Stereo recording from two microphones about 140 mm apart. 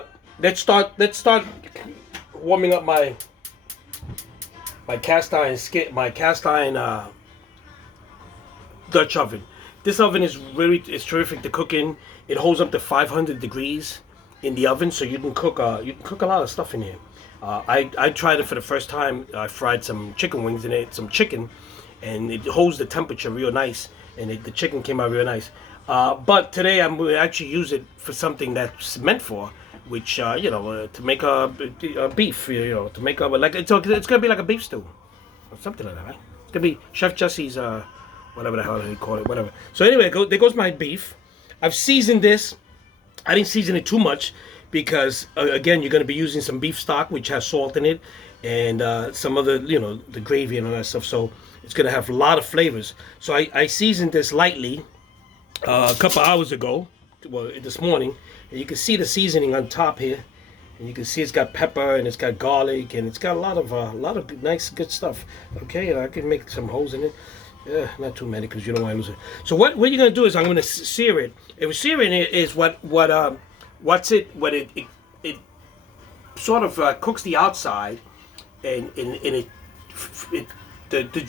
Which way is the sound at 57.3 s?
30° left (ahead or behind).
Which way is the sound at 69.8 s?
30° left (ahead or behind).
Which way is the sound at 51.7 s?
Centre (ahead or behind).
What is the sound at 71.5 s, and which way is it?
Speech, centre (ahead or behind).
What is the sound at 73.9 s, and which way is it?
Speech, centre (ahead or behind).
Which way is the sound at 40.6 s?
20° left (ahead or behind).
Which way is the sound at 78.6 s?
55° left (ahead or behind).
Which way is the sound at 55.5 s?
65° left (ahead or behind).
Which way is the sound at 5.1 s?
25° right (ahead or behind).